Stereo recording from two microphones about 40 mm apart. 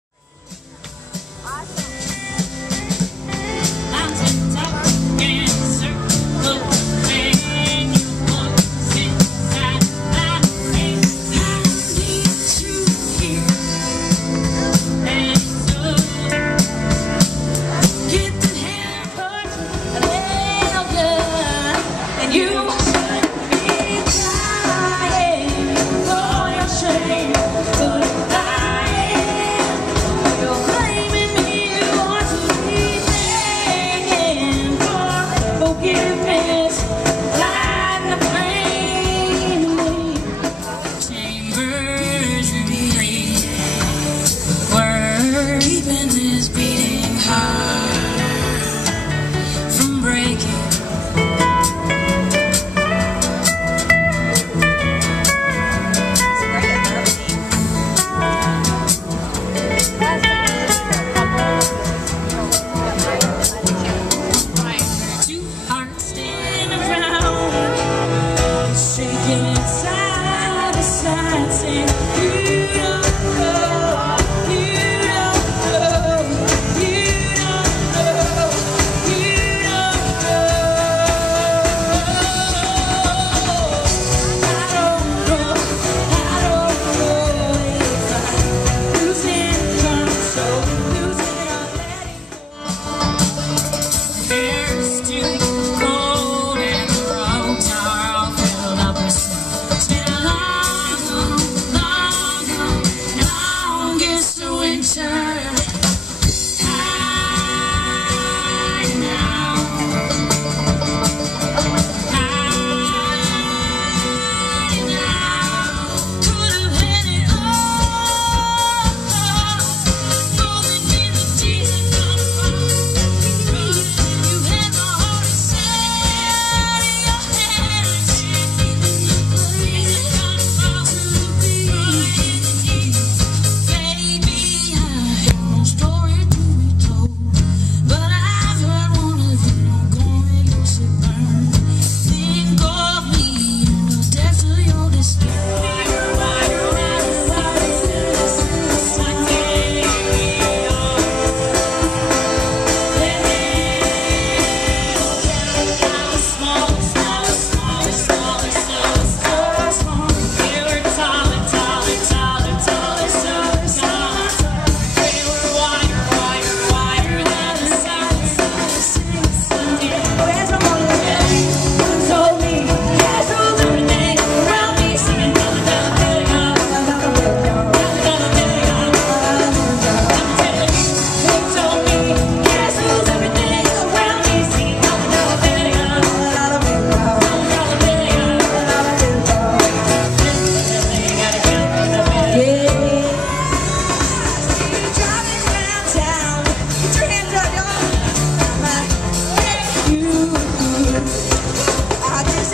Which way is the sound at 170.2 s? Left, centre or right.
Centre.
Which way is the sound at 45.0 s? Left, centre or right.
Centre.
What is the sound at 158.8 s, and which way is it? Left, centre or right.
Music, centre.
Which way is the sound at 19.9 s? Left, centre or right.
Centre.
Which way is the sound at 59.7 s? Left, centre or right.
Centre.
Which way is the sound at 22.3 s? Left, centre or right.
Centre.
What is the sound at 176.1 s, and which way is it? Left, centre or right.
Music, centre.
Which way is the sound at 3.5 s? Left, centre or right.
Centre.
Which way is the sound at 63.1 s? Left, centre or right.
Centre.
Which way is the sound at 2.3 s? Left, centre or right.
Centre.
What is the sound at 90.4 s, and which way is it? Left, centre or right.
Music, centre.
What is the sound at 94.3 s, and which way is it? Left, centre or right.
Music, centre.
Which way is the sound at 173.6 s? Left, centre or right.
Centre.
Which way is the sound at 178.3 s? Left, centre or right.
Centre.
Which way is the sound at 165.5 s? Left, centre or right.
Centre.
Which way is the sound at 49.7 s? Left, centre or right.
Centre.